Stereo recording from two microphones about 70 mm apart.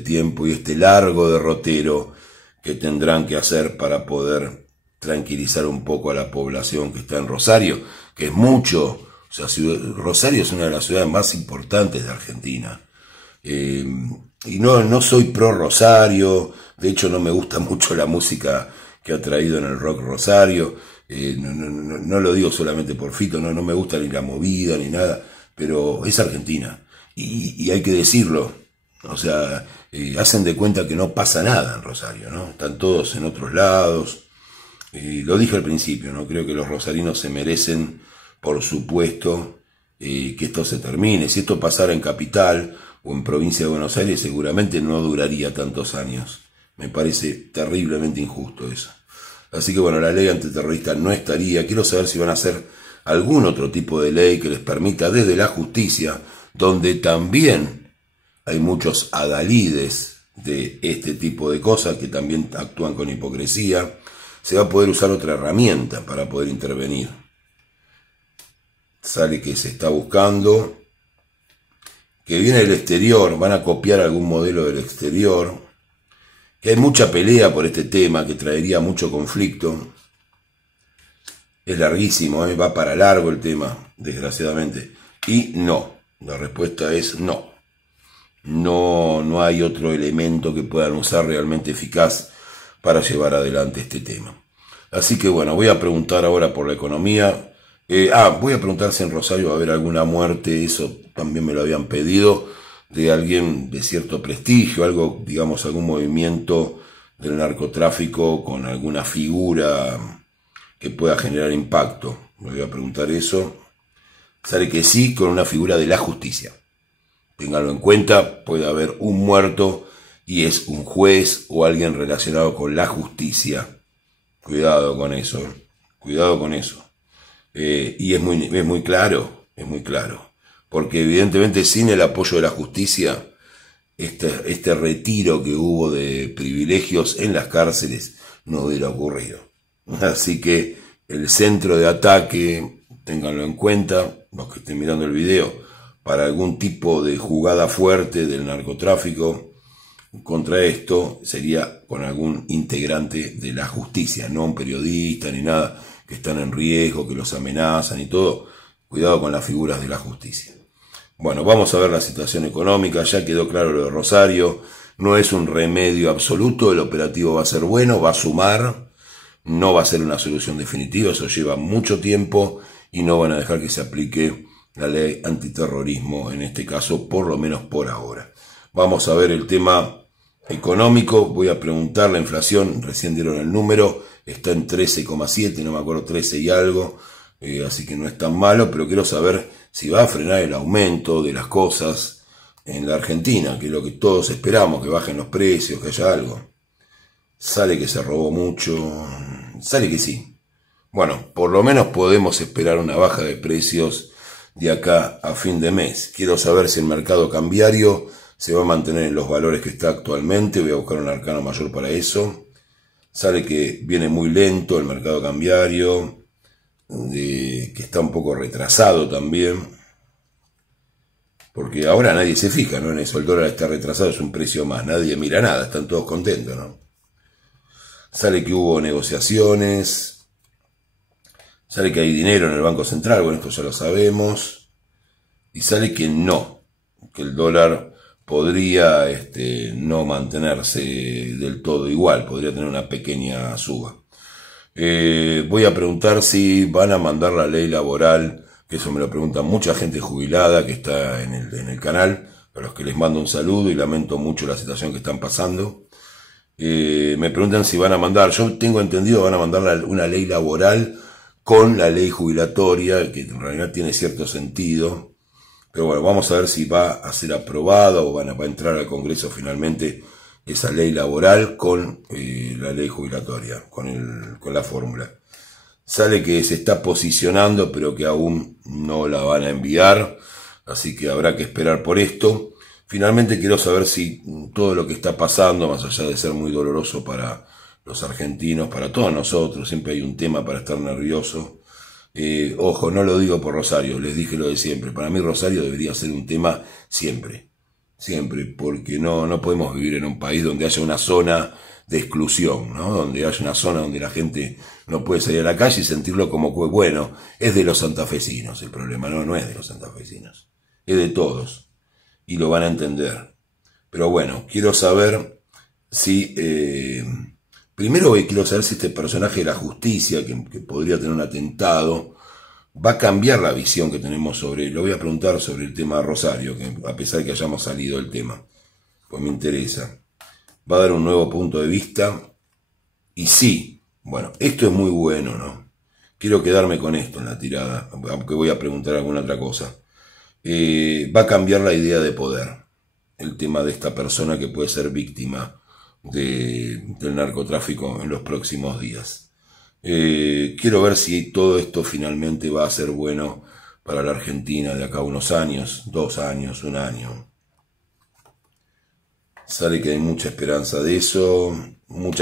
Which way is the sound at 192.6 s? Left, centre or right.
Right.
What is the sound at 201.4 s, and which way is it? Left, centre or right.
Speech, centre.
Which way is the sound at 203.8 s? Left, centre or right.
Right.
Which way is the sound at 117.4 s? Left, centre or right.
Right.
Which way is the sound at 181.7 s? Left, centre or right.
Right.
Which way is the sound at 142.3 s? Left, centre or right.
Centre.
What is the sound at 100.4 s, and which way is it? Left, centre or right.
Speech, right.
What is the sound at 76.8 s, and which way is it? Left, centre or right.
Speech, right.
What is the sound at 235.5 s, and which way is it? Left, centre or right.
Speech, right.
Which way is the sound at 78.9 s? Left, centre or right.
Right.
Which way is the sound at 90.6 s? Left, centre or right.
Right.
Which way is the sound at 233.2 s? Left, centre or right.
Right.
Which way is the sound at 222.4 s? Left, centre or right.
Right.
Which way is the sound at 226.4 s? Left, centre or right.
Right.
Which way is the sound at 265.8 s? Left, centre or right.
Right.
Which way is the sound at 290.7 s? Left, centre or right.
Right.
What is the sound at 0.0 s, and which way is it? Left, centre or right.
Speech, right.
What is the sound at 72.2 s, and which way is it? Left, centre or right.
Speech, right.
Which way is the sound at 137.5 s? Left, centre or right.
Right.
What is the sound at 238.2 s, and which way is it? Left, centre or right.
Speech, right.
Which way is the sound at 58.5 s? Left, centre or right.
Right.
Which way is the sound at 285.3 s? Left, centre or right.
Right.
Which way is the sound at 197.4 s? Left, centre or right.
Right.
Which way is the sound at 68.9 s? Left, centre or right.
Right.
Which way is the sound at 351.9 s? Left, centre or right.
Right.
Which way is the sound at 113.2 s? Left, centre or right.
Right.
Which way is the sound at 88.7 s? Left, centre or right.
Right.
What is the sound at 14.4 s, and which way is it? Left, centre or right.
Speech, right.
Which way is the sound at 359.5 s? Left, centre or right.
Right.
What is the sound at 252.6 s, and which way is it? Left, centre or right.
Speech, right.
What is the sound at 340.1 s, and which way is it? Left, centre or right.
Speech, right.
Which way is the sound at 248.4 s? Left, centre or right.
Right.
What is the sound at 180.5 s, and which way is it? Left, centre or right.
Speech, right.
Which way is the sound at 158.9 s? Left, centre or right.
Right.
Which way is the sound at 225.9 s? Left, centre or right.
Right.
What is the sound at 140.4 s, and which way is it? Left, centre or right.
Speech, right.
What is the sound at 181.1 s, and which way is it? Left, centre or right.
Speech, right.